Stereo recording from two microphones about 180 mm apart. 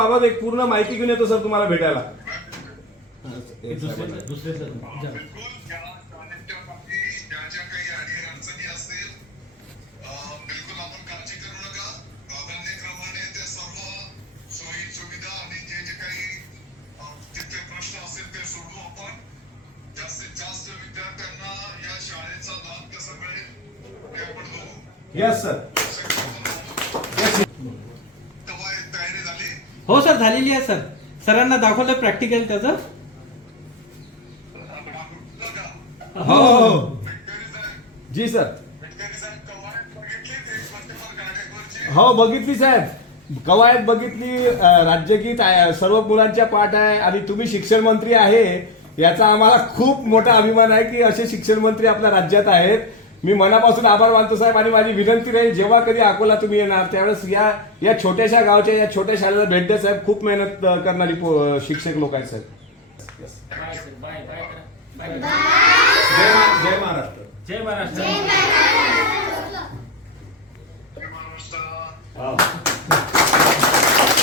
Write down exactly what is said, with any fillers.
बाबा एक पूर्ण माहिती घेऊन येतो सर तुम्हाला भेटायला. दुसरे सर यस सर. हो सर झालेली आहे सर. सरांना दाखवलं प्रॅक्टिकल त्याचं. हो हो जी सर. हो बघितली साहेब, कवायत बघितली, राज्यगीत सर्व मुलांच्या पाठ आहे. आणि तुम्ही शिक्षण मंत्री आहे याचा आम्हाला खूप मोठा अभिमान आहे की असे शिक्षण मंत्री आपल्या राज्यात आहेत. मी मनापासून आभार मानतो साहेब. आणि माझी विनंती राहील जेव्हा कधी अकोला तुम्ही येणार त्यावेळेस या या छोट्याशा गावच्या या छोट्या शाळेला भेट द्या साहेब. खूप मेहनत करणारी शिक्षक लोक आहेत साहेब. जय महाराष्ट्र. जय महाराष्ट्र. जय महाराष्ट्र.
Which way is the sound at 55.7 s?
45° left (ahead or behind).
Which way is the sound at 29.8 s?
45° left (ahead or behind).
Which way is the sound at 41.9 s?
45° left (ahead or behind).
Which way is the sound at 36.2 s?
70° left (ahead or behind).